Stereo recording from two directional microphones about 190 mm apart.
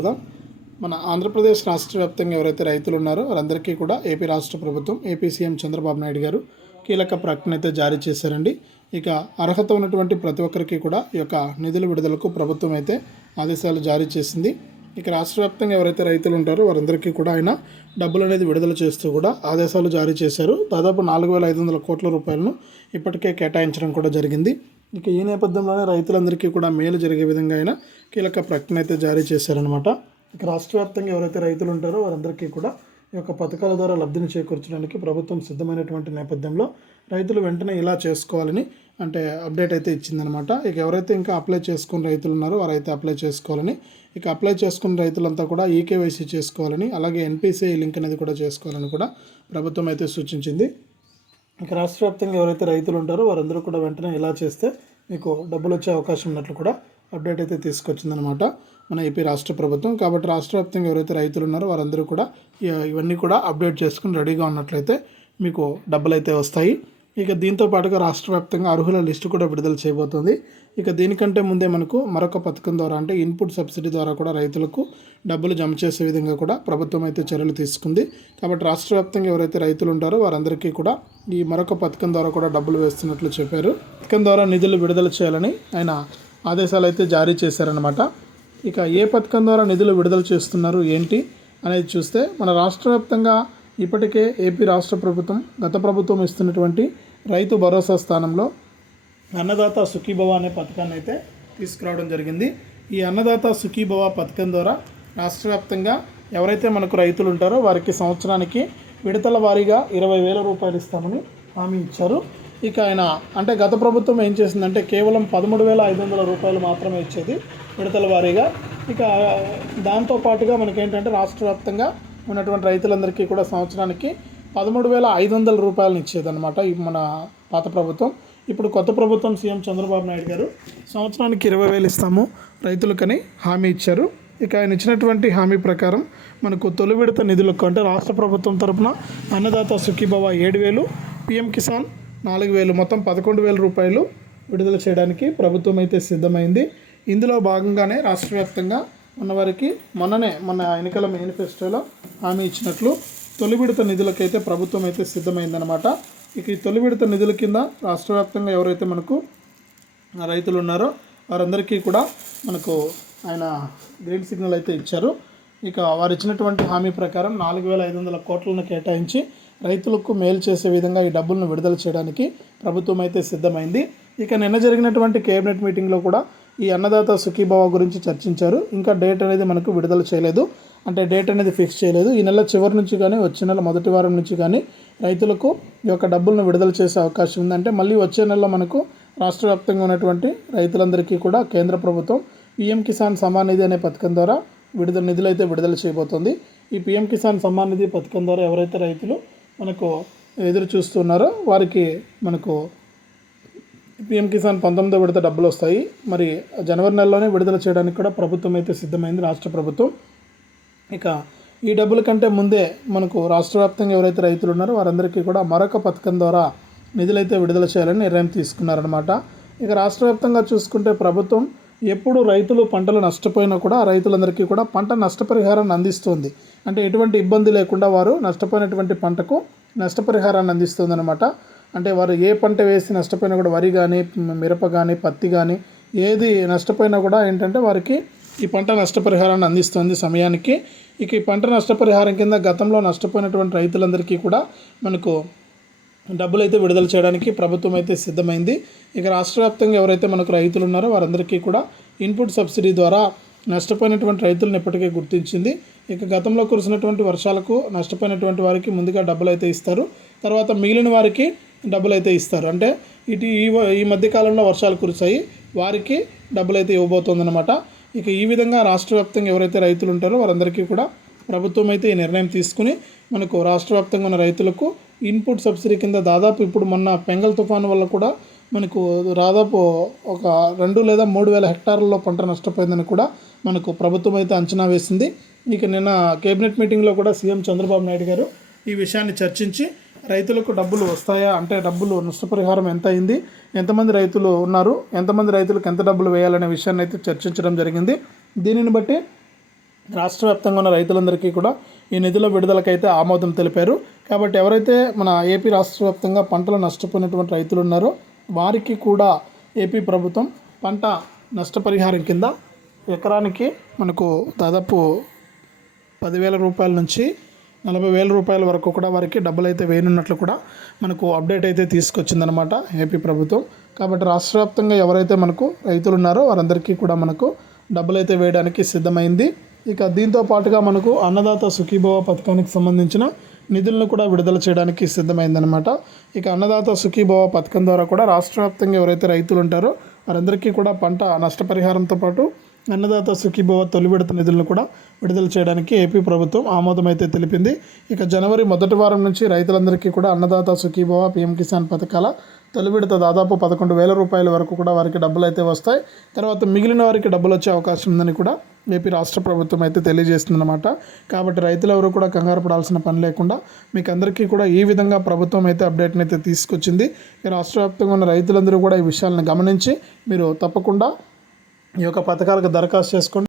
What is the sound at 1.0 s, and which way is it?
Speech, 35° right (ahead or behind).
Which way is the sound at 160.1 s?
35° right (ahead or behind).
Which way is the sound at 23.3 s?
35° right (ahead or behind).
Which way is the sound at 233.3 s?
25° right (ahead or behind).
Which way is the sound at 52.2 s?
45° right (ahead or behind).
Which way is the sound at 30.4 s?
45° right (ahead or behind).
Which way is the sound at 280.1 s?
25° right (ahead or behind).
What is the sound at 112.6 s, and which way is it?
Speech, 30° right (ahead or behind).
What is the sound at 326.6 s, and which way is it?
Speech, 20° right (ahead or behind).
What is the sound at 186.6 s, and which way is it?
Speech, 25° right (ahead or behind).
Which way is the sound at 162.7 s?
25° right (ahead or behind).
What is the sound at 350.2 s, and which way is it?
Speech, 30° right (ahead or behind).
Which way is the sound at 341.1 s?
30° right (ahead or behind).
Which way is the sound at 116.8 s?
40° right (ahead or behind).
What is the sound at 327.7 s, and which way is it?
Speech, 30° right (ahead or behind).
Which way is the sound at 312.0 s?
30° right (ahead or behind).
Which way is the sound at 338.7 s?
40° right (ahead or behind).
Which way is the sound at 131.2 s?
60° right (ahead or behind).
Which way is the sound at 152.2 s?
25° right (ahead or behind).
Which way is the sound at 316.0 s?
50° right (ahead or behind).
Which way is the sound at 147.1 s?
45° right (ahead or behind).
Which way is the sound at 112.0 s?
45° right (ahead or behind).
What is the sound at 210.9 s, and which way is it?
Speech, 25° right (ahead or behind).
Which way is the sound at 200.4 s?
25° right (ahead or behind).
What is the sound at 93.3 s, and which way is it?
Speech, 30° right (ahead or behind).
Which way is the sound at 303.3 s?
35° right (ahead or behind).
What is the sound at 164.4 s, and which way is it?
Speech, 25° right (ahead or behind).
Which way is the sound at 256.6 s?
30° right (ahead or behind).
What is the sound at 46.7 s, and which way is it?
Speech, 35° right (ahead or behind).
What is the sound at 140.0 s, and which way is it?
Speech, 50° right (ahead or behind).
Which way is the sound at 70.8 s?
35° right (ahead or behind).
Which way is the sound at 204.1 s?
30° right (ahead or behind).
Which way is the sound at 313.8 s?
60° right (ahead or behind).